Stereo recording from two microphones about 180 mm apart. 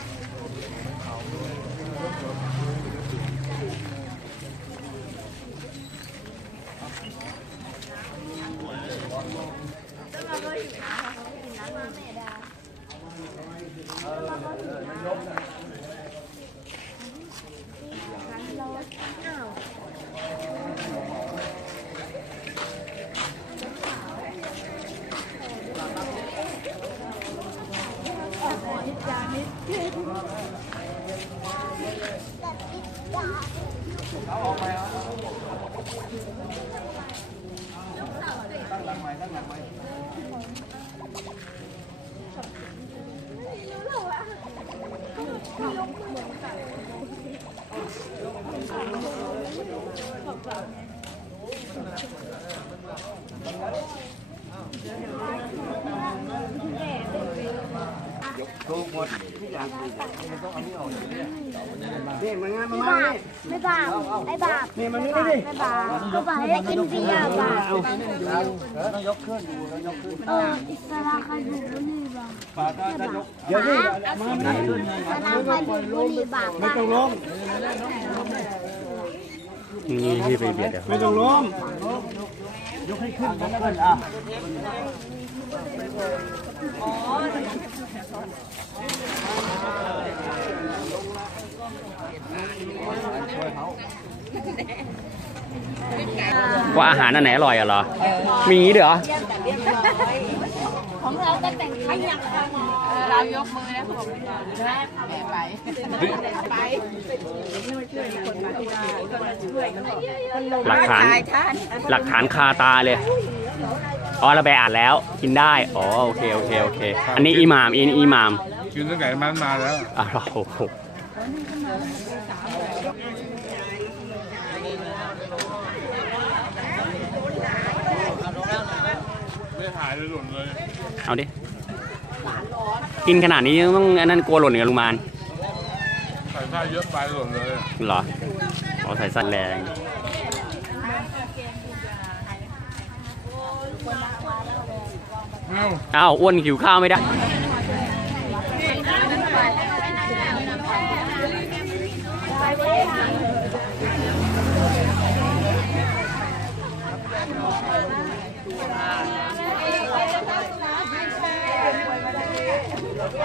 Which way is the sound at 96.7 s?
5° left (ahead or behind).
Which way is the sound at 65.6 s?
Centre (ahead or behind).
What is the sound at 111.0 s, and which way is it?
A woman's voice, 65° right (ahead or behind).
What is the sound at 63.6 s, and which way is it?
Speech, 10° right (ahead or behind).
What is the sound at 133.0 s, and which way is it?
Speech, centre (ahead or behind).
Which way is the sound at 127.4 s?
60° right (ahead or behind).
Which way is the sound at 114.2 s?
5° left (ahead or behind).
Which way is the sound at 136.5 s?
5° left (ahead or behind).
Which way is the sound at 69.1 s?
5° left (ahead or behind).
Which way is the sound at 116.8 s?
5° left (ahead or behind).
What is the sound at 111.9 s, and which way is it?
Speech, 5° left (ahead or behind).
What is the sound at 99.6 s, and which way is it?
Speech, 50° right (ahead or behind).